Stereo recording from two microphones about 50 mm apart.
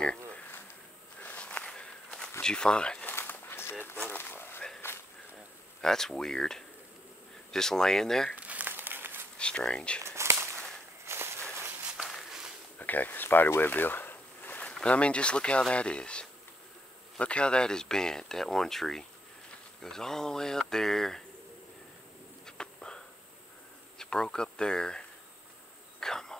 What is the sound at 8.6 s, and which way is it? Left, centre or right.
Crumpling, right.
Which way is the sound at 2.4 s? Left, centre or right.
Centre.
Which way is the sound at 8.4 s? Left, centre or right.
Right.